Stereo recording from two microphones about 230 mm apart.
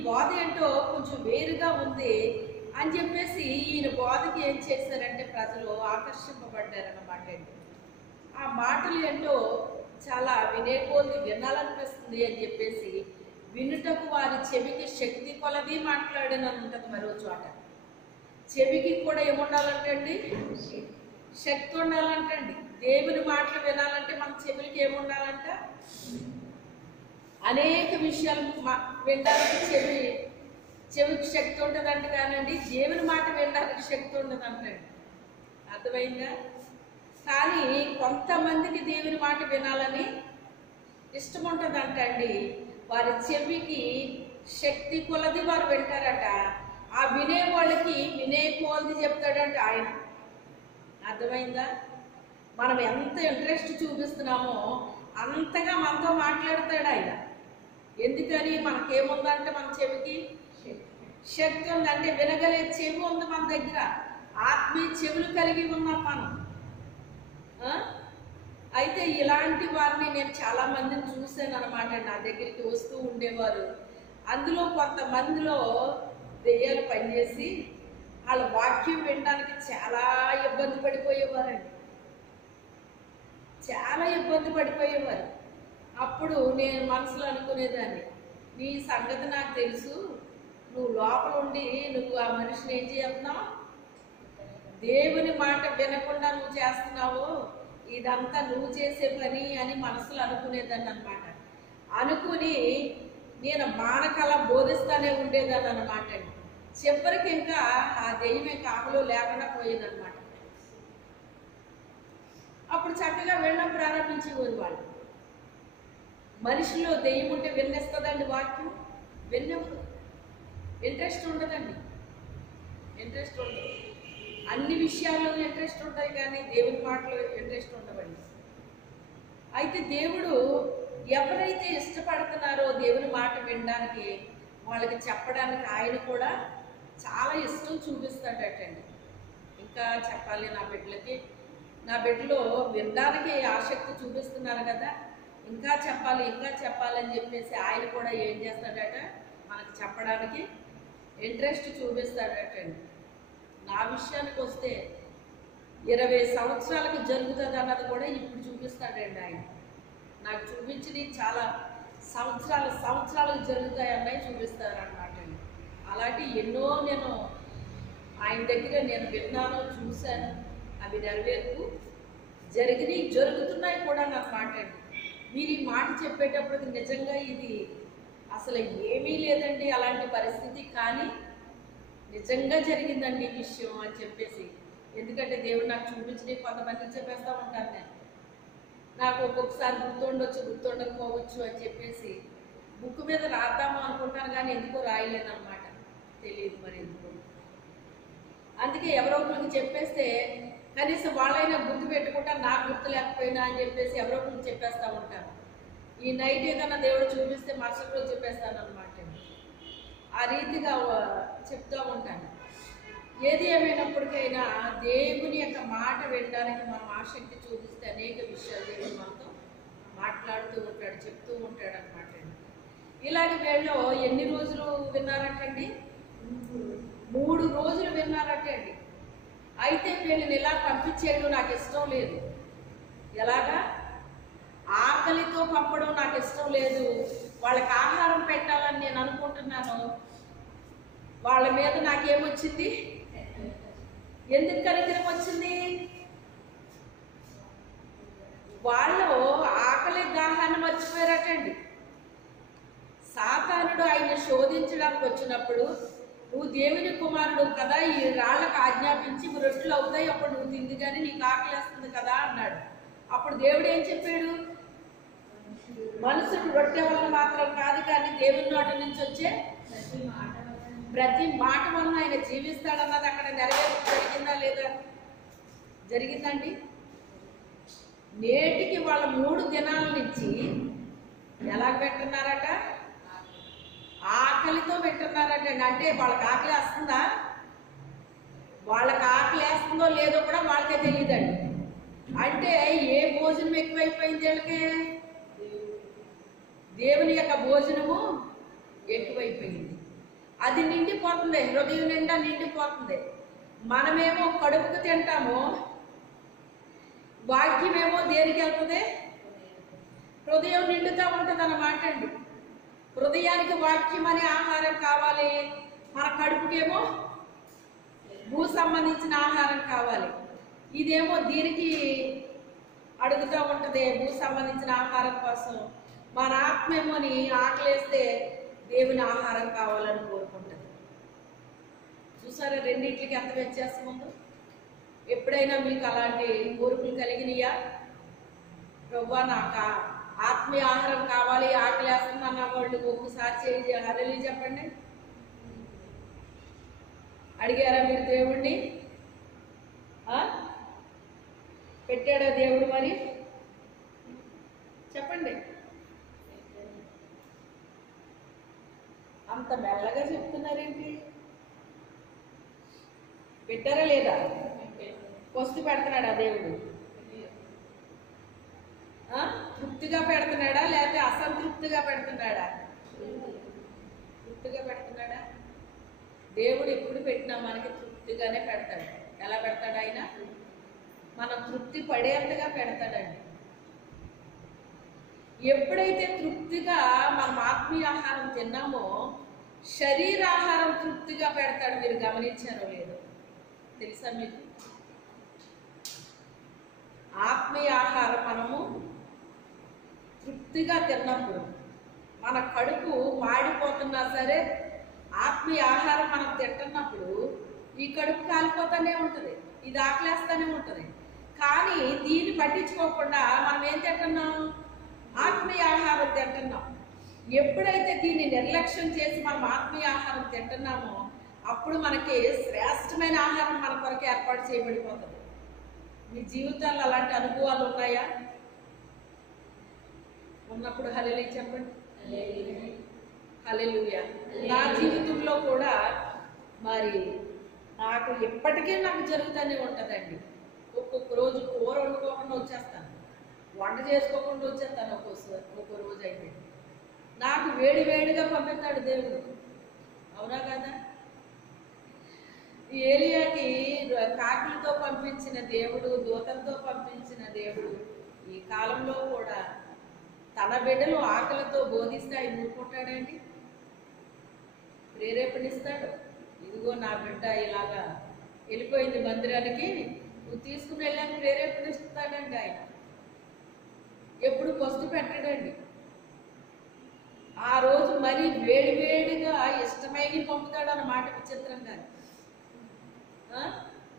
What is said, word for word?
బోధ ఏంటో కొంచెం వేరుగా ఉంది అని చెప్పేసి ఈయన బోధకి ఏం చేశారంటే ప్రజలు ఆకర్షింపబడ్డారన్నమాట అండి. ఆ మాటలు ఏంటో చాలా వినేకోల్ది వినాలనిపిస్తుంది అని చెప్పేసి వినుటకు వారి చెవికి శక్తి కొలది మాట్లాడని ఉంటుంది మరో చోట. చెవికి కూడా ఏముండాలంటండి? శక్తి ఉండాలంటండి. దేవుని మాటలు వినాలంటే మన చెవులకి ఏముండాలంట? అనేక విషయాలు వినడానికి చెవి చెవికి శక్తి ఉంటుందంట, కానండి దేవుని మాట వినడానికి శక్తి ఉండదంటండి. అర్థమైందా? కానీ కొంతమందికి దేవుని మాట వినాలని ఇష్టం ఉంటుందంటండి. వారి చెవికి శక్తి కొలది వారు వింటారట. ఆ వినే వాళ్ళకి వినే కొలది చెప్తాడంట ఆయన. అర్థమైందా? మనం ఎంత ఇంట్రెస్ట్ చూపిస్తున్నామో అంతగా మనతో మాట్లాడతాడు ఆయన. ఎందుకని? మనకేముందంటే మన చెవికి శక్తి ఉందంటే వినగలిగే చెవి ఉంది మన దగ్గర. ఆత్మీయ చెవులు కలిగి ఉన్నాం మనం. అయితే ఇలాంటి వారిని నేను చాలా మందిని చూశాను అనమాట. నా దగ్గరికి వస్తూ ఉండేవారు. అందులో కొంతమందిలో దెయ్యాలు పనిచేసి వాళ్ళ వాక్యం వినడానికి చాలా ఇబ్బంది పడిపోయేవారండి. చాలా ఇబ్బంది పడిపోయేవారు. అప్పుడు నేను మనసులో అనుకునేదాన్ని, నీ సంగతి నాకు తెలుసు, నువ్వు లోపల ఉండి నువ్వు ఆ మనిషిని ఏం చేస్తున్నావు? దేవుని మాట వినకుండా నువ్వు చేస్తున్నావు, ఇదంతా నువ్వు చేసే పని అని మనసులో అనుకునేదాన్ని అనమాట. అనుకుని నేను మానకలా బోధిస్తానే ఉండేదాన్ని అనమాట అండి. చివరికి ఇంకా ఆ దెయ్యమే కాకులో లేకుండా పోయేదన్నమాట. అప్పుడు చక్కగా వెళ్ళడం ప్రారంభించేవారు వాళ్ళు. మనిషిలో దెయ్యం ఉంటే విన్నేస్తుందండి వాక్యం? విన్నెవరు? ఇంట్రెస్ట్ ఉండదండి. ఇంట్రెస్ట్ ఉండదు. అన్ని విషయాల్లో ఇంట్రెస్ట్ ఉంటాయి కానీ దేవుని మాటలో ఇంట్రెస్ట్ ఉండవండి. అయితే దేవుడు ఎవరైతే ఇష్టపడుతున్నారో దేవుని మాట వినడానికి వాళ్ళకి చెప్పడానికి ఆయన కూడా చాలా ఇష్టం చూపిస్తాడటండి. ఇంకా చెప్పాలి, నా బిడ్డలకి నా బిడ్డలో వినడానికి ఆసక్తి చూపిస్తున్నారు కదా, ఇంకా చెప్పాలి ఇంకా చెప్పాలని చెప్పేసి ఆయన కూడా ఏం చేస్తాడట? మనకు చెప్పడానికి ఇంట్రెస్ట్ చూపిస్తాడటండి. నా విషయానికి వస్తే ఇరవై సంవత్సరాలకి జరుగుతుంది అన్నది కూడా ఇప్పుడు చూపిస్తాడండి ఆయన. నాకు చూపించి చాలా సంవత్సరాల సంవత్సరాలకు జరుగుతాయి అన్నవి చూపిస్తారన్నమాట అండి. అలాంటి ఎన్నో నేను ఆయన దగ్గర నేను విన్నాను, చూశాను. అవి నెరవేర్పు జరిగినాయి, జరుగుతున్నాయి కూడా అన్నమాట అండి. మీరు ఈ మాట చెప్పేటప్పుడు నిజంగా ఇది అసలు ఏమీ లేదండి అలాంటి పరిస్థితి, కానీ నిజంగా జరిగిందండి ఈ విషయం అని చెప్పేసి. ఎందుకంటే దేవుడు నాకు చూపించి కొంతమందికి చెప్పేస్తూ ఉంటాను నేను. నాకు ఒక్కొక్కసారి గుర్తుండొచ్చు గుర్తుండకపోవచ్చు అని చెప్పేసి బుక్ మీద రాద్దాము అనుకుంటాను, కానీ ఎందుకో రాయలేను అనమాట. తెలియదు మరి ఎందుకో. అందుకే ఎవరో ఒకరికి చెప్పేస్తే కనీసం వాళ్ళైనా గుర్తు పెట్టుకుంటా, నాకు గుర్తు లేకపోయినా అని చెప్పేసి ఎవరో ఒకరికి చెప్పేస్తూ ఉంటాను. ఈ నైట్ ఏదైనా దేవుడు చూపిస్తే మరుసటి రోజు చెప్పేస్తాను అనమాట. ఆ రీతిగా చెప్తూ ఉంటాను. ఏది ఏమైనప్పటికైనా దేవుని యొక్క మాట వినడానికి మనం ఆసక్తి చూపిస్తే అనేక విషయాలు దేవుడు మనతో మాట్లాడుతూ ఉంటాడు, చెప్తూ ఉంటాడు అనమాట. ఇలాంటి వేళలో ఎన్ని రోజులు విన్నారటండి? మూడు రోజులు విన్నారటండి. అయితే వీళ్ళని ఇలా పంపించేయడం నాకు ఇష్టం లేదు. ఎలాగా? ఆకలితో పంపడం నాకు ఇష్టం లేదు. వాళ్ళకి ఆహారం పెట్టాలని నేను అనుకుంటున్నాను. వాళ్ళ మీద నాకేమొచ్చింది? ఎందుకు కనికరం వచ్చింది? వాళ్ళు ఆకలి దాహాన్ని మర్చిపోయారటండి. సాతానుడు ఆయన శోధించడానికి వచ్చినప్పుడు, నువ్వు దేవుని కుమారుడు కదా, ఈ రాళ్ళకు ఆజ్ఞాపించి రొట్టెలు అవుతాయి, అప్పుడు నువ్వు తింది కానీ నీకు ఆకలేస్తుంది కదా అన్నాడు. అప్పుడు దేవుడు ఏం చెప్పాడు? మనుషుడు రొట్టె వలన మాత్రం కాదు కానీ దేవుని నోట నుంచి వచ్చే ప్రతి మాట వలన ఆయన జీవిస్తాడన్నది అక్కడ నెరవేర్పు జరిగిందా లేదా? జరిగిందండి. నేటికి వాళ్ళ మూడు దినాల నుంచి ఎలా పెట్టున్నారట? ఆకలితో పెట్టున్నారట. అంటే వాళ్ళకి ఆకలి వస్తుందా? వాళ్ళకి ఆకలి వేస్తుందో లేదో కూడా వాళ్ళకే తెలియదండి. అంటే ఏ భోజనం ఎక్కువైపోయింది వీళ్ళకి? దేవుని యొక్క భోజనము ఎక్కువైపోయింది. అది నిండిపోతుంది, హృదయం నిండా నిండిపోతుంది. మనమేమో కడుపుకు తింటాము, వాక్యమేమో దేనికి వెళ్తుంది? హృదయం నిండుతూ ఉంటుంది అన్నమాట అండి. హృదయానికి వాక్యం అనే ఆహారం కావాలి, మన కడుపుకేమో భూ సంబంధించిన ఆహారం కావాలి. ఇదేమో దీనికి అడుగుతూ ఉంటుంది, భూ సంబంధించిన ఆహారం కోసం. మన ఆత్మేమోని ఆకలేస్తే దేవుని ఆహారం కావాలని కోరుకుంటుంది. చూసారా రెండింటికి ఎంత వ్యత్యాసం ఉందో? ఎప్పుడైనా మీకు అలాంటి కోరికలు కలిగినాయా? ప్రభువా నాకు ఆత్మీయ ఆహారం కావాలి, ఆకలేస్తుంది అన్న వాళ్ళు ఒక్కసారి చేయి హల్లెలూయా చెప్పండి. అడిగారా మీరు దేవుణ్ణి? పెట్టాడా దేవుడు? మరి చెప్పండి. అంత మెల్లగా చెప్తున్నారేంటి? పెట్టారా లేదా? వస్తు పెడుతున్నాడా దేవుడు? తృప్తిగా పెడుతున్నాడా లేకపోతే అసంతృప్తిగా పెడుతున్నాడా? తృప్తిగా పెడుతున్నాడా? దేవుడు ఎప్పుడు పెట్టినా మనకి తృప్తిగానే పెడతాడు. ఎలా పెడతాడు ఆయన? మనం తృప్తి పడేంతగా పెడతాడండి. ఎప్పుడైతే తృప్తిగా మనం ఆత్మీయ ఆహారం తిన్నామో శరీరాహారం తృప్తిగా పెడతాడు. మీరు గమనించారో లేదో తెలుసా మీకు? ఆత్మీయ ఆహారం మనము తృప్తిగా తిన్నప్పుడు మన కడుపు మాడిపోతున్నా సరే, ఆత్మీయ ఆహారం మనం తింటున్నప్పుడు ఈ కడుపు కాలిపోతూనే ఉంటుంది, ఇది ఆకలేస్తూనే ఉంటుంది. కానీ దీన్ని పట్టించుకోకుండా మనం ఏం తింటున్నాం? ఆత్మీయ ఆహారం తింటున్నాం. ఎప్పుడైతే దీన్ని నిర్లక్ష్యం చేసి మనం ఆత్మీయ ఆహారం తింటున్నామో అప్పుడు మనకి శ్రేష్టమైన ఆహారం మన కొరకు ఏర్పాటు చేయబడిపోతుంది. మీ జీవితాల్లో అలాంటి అనుభవాలు ఉన్నాయా? ఉన్నప్పుడు హల్లెలూయా చెప్పండి. హల్లెలూయా. నా జీవితంలో కూడా మరి నాకు ఎప్పటికీ నాకు జరుగుతూనే ఉంటుందండి. ఒక్కొక్క రోజు కూర వండుకోకుండా వచ్చేస్తాను, వంట చేసుకోకుండా వచ్చేస్తాను. ఒక్కోసారి ఒక్కొక్క రోజు అయితే నాకు వేడి వేడిగా పంపిస్తాడు దేవుడు. అవునా కదా? ఏలియాకి కాకిలతో పంపించిన దేవుడు, దూతలతో పంపించిన దేవుడు ఈ కాలంలో కూడా తన బిడ్డలు ఆకలితో బోధిస్తే ఆయన ఊరుకుంటాడండి? ప్రేరేపణిస్తాడు. ఇదిగో నా బిడ్డ ఇలాగా వెళ్ళిపోయింది మందిరానికి, నువ్వు తీసుకుని వెళ్ళాక ప్రేరేపణిస్తాడండి ఆయన. ఎప్పుడు పస్తు పెట్టాడండి. ఆ రోజు మరీ వేడి వేడిగా ఇష్టమైన పంపుతాడు అన్నమాట. విచిత్రంగా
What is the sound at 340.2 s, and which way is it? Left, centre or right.
A woman's voice, centre.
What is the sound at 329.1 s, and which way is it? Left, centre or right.
A woman's voice, right.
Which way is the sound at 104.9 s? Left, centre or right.
Right.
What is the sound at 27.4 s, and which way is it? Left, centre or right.
A woman's voice, centre.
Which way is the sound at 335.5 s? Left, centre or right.
Centre.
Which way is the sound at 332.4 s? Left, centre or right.
Centre.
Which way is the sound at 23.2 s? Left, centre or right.
Centre.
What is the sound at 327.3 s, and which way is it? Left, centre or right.
A woman's voice, centre.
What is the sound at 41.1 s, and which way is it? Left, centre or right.
A woman's voice, centre.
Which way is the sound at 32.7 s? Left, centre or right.
Centre.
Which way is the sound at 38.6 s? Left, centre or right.
Right.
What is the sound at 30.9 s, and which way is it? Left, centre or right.
A woman's voice, centre.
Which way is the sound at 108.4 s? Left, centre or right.
Centre.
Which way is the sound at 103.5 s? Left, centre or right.
Centre.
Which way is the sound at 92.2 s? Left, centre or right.
Centre.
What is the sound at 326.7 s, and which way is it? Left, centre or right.
A woman's voice, right.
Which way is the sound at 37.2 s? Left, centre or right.
Centre.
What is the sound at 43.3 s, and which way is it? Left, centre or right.
A woman's voice, right.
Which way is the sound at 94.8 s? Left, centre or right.
Centre.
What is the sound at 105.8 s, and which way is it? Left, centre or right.
A woman's voice, centre.